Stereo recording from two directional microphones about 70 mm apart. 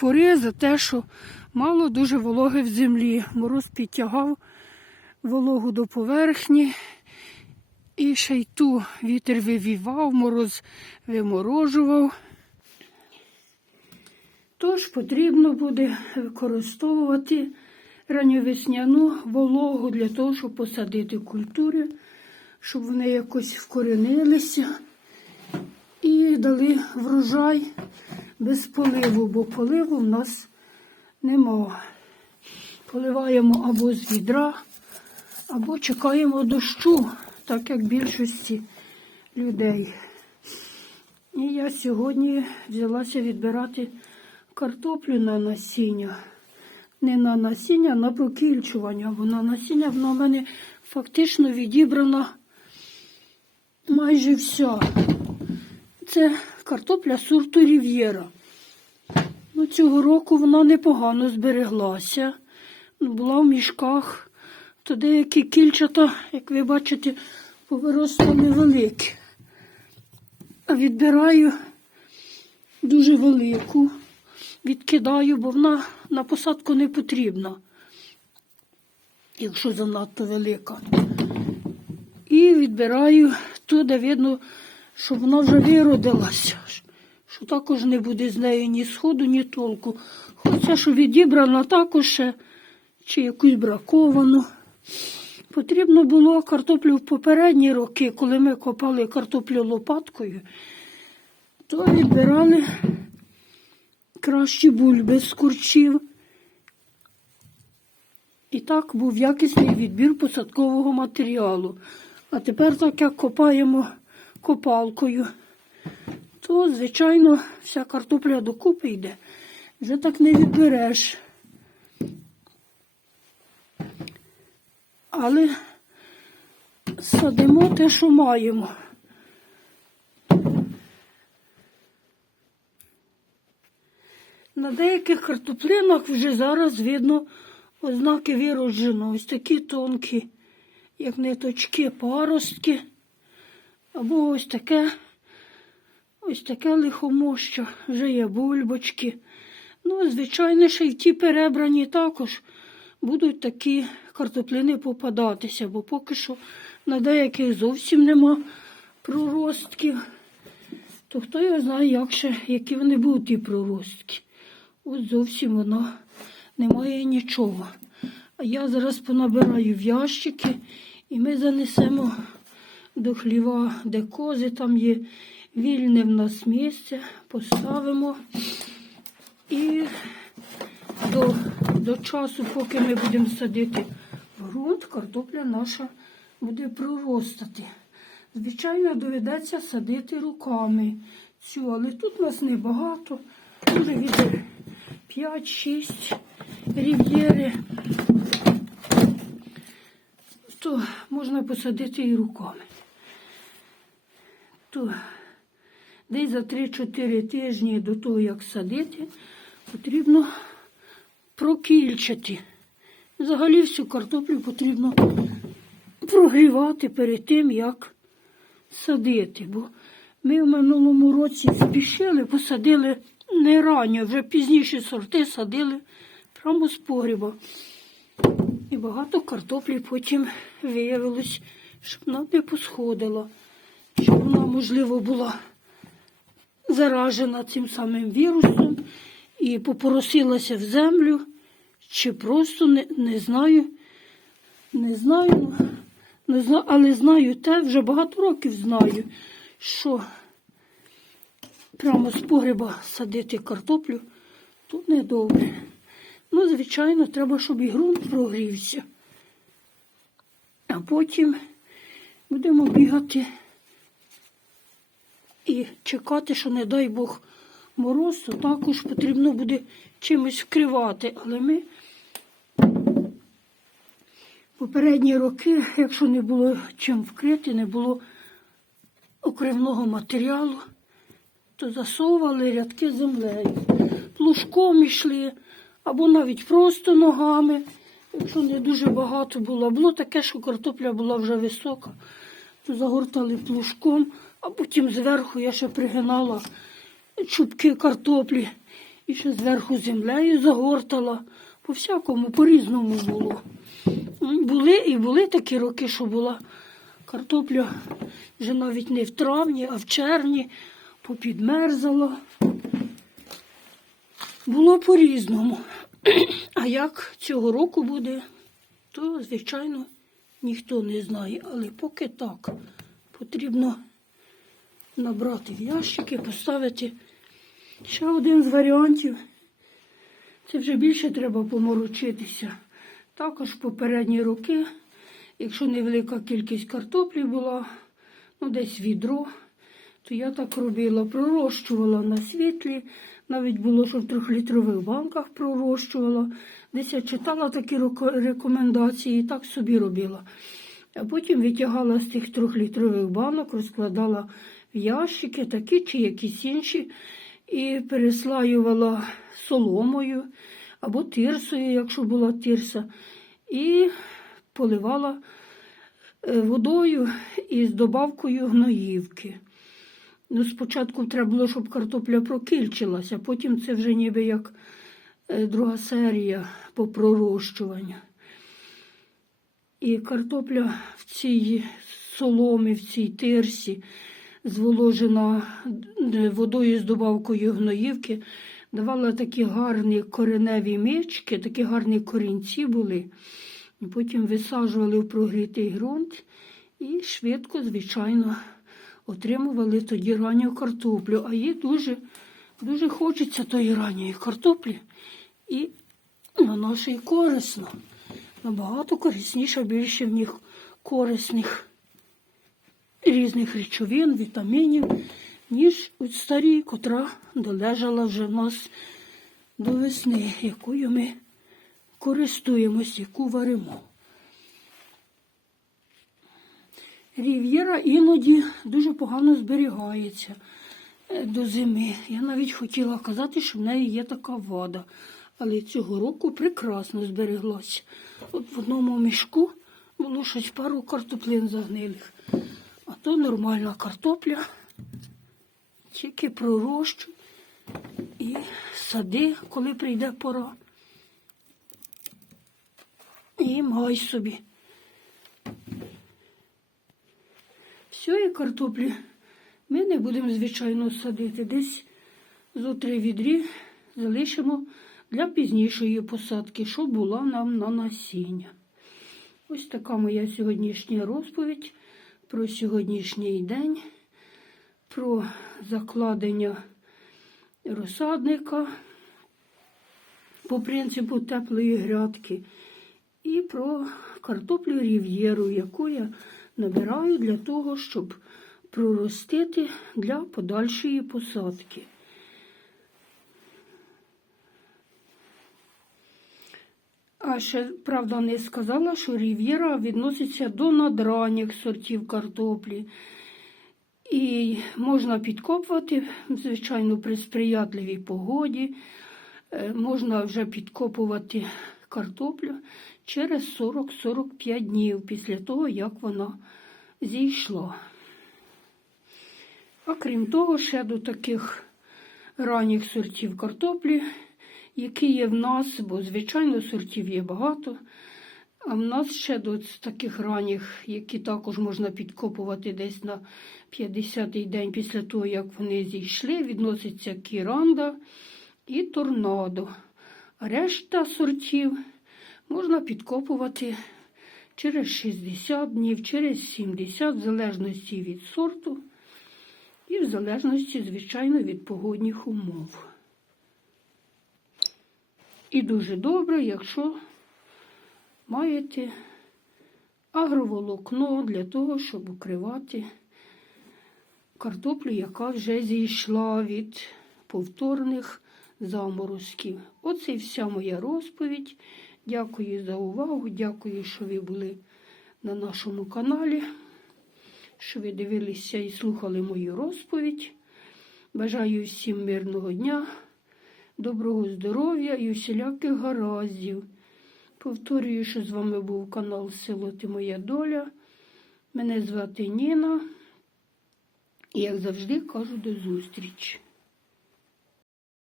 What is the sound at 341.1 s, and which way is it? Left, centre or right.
Speech, centre.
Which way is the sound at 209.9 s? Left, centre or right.
Left.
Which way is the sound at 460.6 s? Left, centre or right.
Left.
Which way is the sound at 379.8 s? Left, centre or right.
Left.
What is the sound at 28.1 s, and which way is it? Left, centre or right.
Speech, left.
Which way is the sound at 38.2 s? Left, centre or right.
Left.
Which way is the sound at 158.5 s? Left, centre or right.
Left.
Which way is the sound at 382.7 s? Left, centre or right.
Left.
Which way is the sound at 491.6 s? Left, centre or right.
Left.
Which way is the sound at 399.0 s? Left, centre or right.
Centre.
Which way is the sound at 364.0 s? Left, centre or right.
Centre.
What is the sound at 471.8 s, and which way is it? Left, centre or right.
Speech, centre.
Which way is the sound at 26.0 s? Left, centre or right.
Left.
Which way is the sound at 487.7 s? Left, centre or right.
Centre.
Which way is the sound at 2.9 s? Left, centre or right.
Right.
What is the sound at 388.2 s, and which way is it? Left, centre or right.
Speech, left.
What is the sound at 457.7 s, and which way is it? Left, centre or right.
Speech, left.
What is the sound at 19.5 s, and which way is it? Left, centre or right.
Speech, centre.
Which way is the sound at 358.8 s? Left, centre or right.
Left.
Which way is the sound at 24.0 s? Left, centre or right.
Left.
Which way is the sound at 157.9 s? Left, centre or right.
Centre.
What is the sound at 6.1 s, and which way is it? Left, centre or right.
Speech, centre.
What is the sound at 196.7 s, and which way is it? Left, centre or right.
Speech, centre.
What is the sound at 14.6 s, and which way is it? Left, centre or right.
Speech, left.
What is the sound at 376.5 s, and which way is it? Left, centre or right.
Speech, centre.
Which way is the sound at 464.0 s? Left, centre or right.
Left.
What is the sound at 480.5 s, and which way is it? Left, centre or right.
Speech, left.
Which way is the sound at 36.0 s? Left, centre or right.
Centre.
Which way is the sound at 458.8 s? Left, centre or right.
Centre.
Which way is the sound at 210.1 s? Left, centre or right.
Left.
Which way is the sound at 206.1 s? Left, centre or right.
Left.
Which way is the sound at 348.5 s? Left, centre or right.
Left.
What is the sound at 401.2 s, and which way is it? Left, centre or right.
Speech, centre.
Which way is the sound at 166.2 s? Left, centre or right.
Centre.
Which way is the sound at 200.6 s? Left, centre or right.
Centre.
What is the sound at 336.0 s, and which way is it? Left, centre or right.
Speech, centre.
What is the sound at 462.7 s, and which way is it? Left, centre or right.
Speech, centre.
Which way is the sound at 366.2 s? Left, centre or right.
Left.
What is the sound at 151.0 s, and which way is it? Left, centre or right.
Speech, left.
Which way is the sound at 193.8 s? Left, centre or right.
Left.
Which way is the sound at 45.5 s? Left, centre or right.
Left.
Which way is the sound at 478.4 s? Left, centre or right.
Left.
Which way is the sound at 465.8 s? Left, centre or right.
Centre.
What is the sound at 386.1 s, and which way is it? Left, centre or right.
Speech, centre.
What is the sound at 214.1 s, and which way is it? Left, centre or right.
Speech, left.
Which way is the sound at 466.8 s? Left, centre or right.
Left.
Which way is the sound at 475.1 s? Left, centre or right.
Left.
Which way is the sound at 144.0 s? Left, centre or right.
Left.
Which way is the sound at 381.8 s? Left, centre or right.
Left.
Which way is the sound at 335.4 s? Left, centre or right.
Centre.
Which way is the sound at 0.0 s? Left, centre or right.
Centre.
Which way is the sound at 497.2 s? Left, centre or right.
Left.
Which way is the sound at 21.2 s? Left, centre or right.
Left.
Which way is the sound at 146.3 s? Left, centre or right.
Left.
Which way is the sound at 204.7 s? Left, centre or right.
Left.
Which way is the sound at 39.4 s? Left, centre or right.
Left.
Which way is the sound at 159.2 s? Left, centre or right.
Left.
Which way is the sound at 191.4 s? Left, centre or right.
Left.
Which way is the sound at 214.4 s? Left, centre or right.
Left.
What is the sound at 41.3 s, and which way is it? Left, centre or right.
Speech, left.